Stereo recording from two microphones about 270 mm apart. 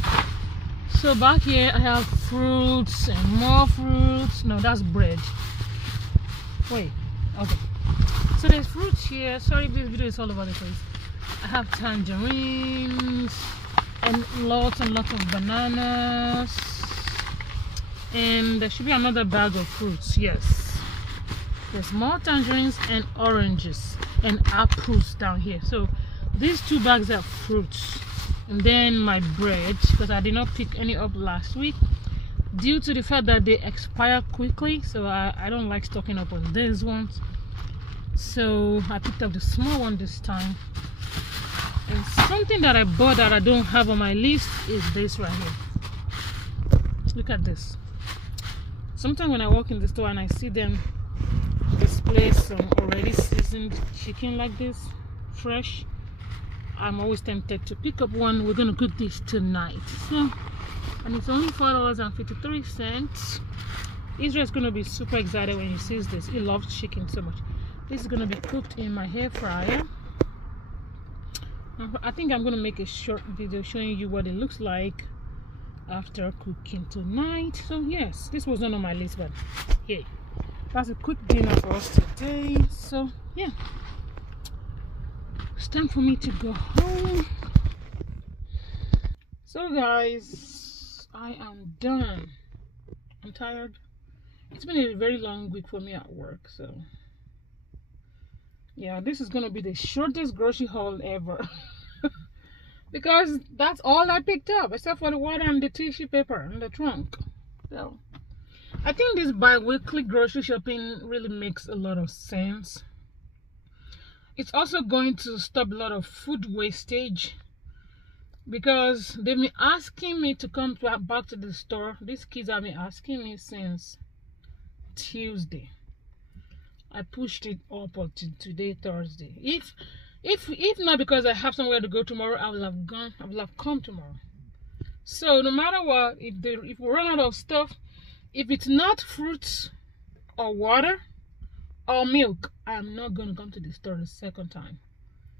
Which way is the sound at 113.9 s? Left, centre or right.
Centre.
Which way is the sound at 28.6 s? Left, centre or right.
Left.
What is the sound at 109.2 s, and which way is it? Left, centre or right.
Speech, left.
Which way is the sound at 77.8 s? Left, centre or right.
Left.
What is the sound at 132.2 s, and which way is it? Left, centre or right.
Speech, centre.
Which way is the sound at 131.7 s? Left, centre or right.
Left.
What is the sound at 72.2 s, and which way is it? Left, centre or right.
Speech, left.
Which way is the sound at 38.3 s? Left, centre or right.
Centre.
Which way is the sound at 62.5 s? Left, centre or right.
Left.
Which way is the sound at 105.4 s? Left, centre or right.
Left.